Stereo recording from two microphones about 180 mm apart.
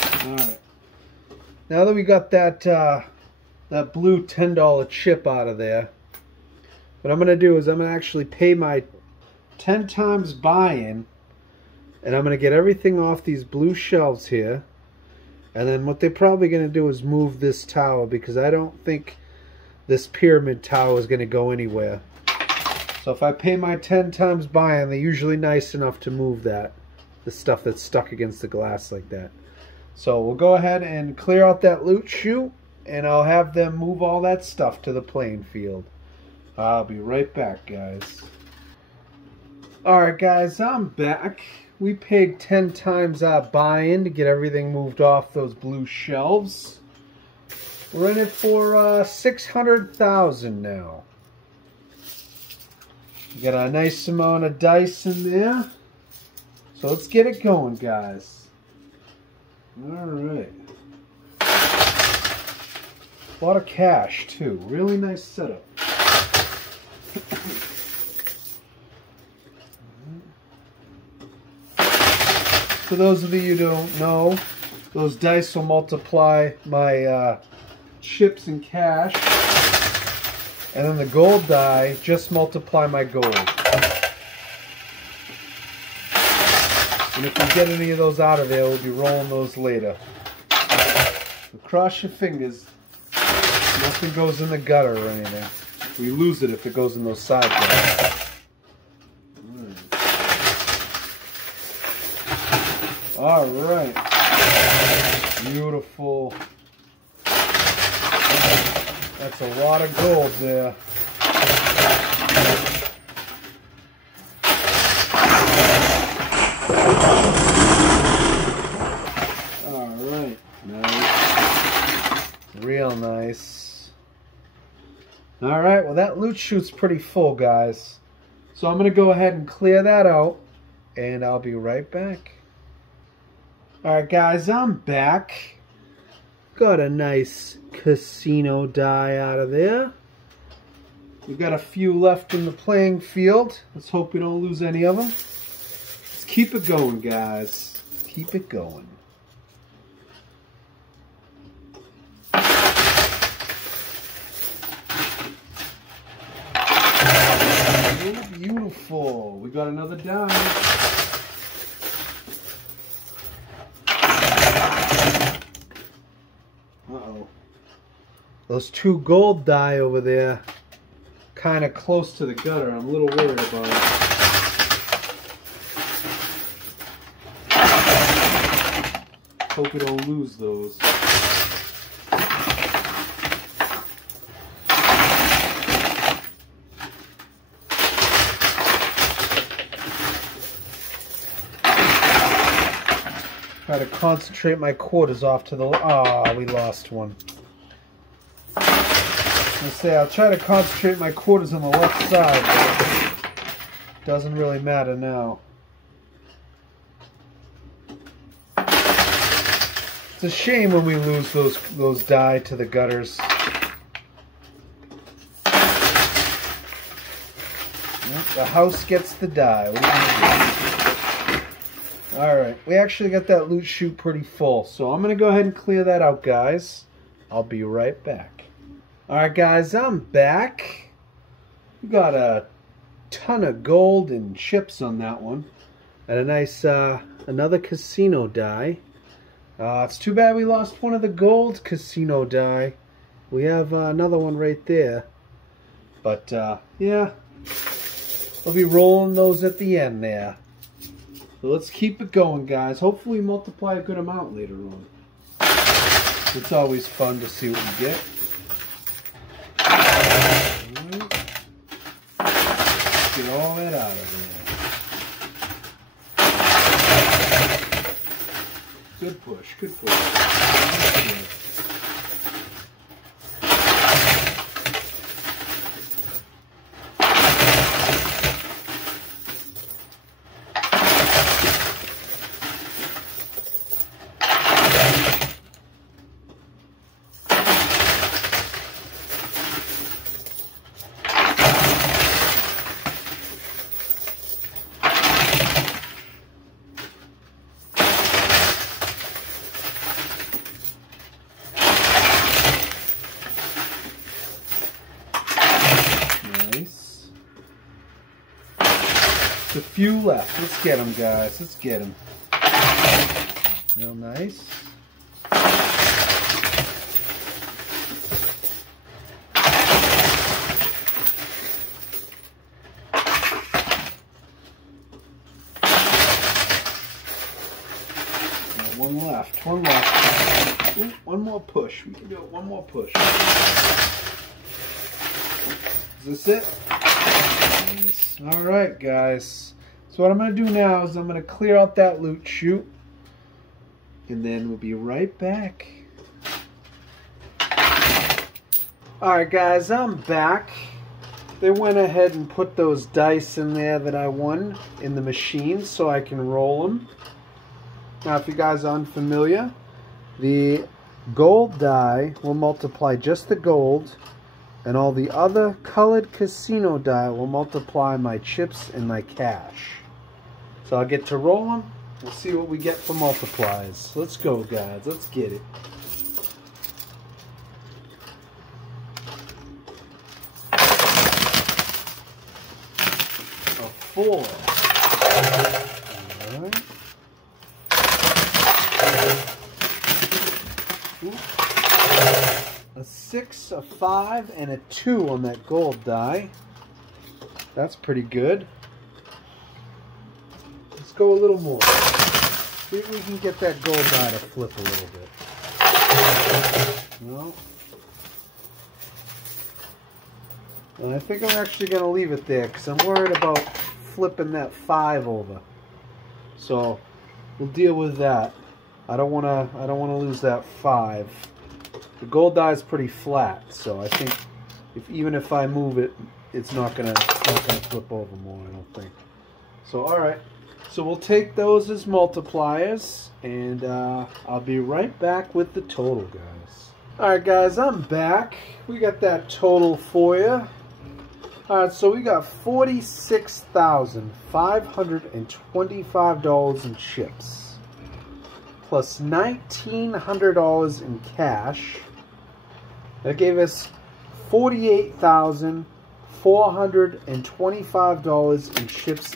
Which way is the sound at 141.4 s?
55° right (ahead or behind).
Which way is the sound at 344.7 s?
45° right (ahead or behind).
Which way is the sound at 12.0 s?
50° right (ahead or behind).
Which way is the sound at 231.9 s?
60° right (ahead or behind).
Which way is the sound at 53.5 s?
55° right (ahead or behind).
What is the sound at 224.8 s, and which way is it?
Speech, 40° right (ahead or behind).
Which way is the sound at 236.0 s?
60° right (ahead or behind).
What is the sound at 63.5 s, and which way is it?
Speech, 55° right (ahead or behind).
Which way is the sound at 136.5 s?
65° right (ahead or behind).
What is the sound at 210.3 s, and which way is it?
Speech, 60° right (ahead or behind).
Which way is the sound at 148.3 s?
55° right (ahead or behind).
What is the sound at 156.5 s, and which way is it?
Coin, centre (ahead or behind).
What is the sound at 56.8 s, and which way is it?
Speech, 60° right (ahead or behind).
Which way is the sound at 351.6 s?
35° right (ahead or behind).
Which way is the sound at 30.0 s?
40° right (ahead or behind).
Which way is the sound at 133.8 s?
50° right (ahead or behind).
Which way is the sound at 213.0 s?
Centre (ahead or behind).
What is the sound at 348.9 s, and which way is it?
Speech, 5° right (ahead or behind).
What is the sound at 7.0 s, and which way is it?
Speech, 55° right (ahead or behind).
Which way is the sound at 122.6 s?
60° right (ahead or behind).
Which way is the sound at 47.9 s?
90° right.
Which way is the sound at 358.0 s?
10° right (ahead or behind).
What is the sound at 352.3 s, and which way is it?
Speech, 10° right (ahead or behind).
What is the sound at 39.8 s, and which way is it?
Speech, 60° right (ahead or behind).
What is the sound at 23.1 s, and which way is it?
Speech, 50° right (ahead or behind).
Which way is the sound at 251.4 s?
50° right (ahead or behind).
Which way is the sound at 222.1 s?
50° right (ahead or behind).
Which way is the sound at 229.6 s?
60° right (ahead or behind).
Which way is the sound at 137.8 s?
60° right (ahead or behind).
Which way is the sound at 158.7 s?
60° right (ahead or behind).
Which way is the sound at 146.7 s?
45° right (ahead or behind).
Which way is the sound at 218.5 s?
55° right (ahead or behind).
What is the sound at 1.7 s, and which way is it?
Speech, 60° right (ahead or behind).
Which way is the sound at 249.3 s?
75° right (ahead or behind).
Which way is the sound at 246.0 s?
50° right (ahead or behind).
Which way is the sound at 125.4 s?
45° right (ahead or behind).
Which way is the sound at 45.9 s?
50° right (ahead or behind).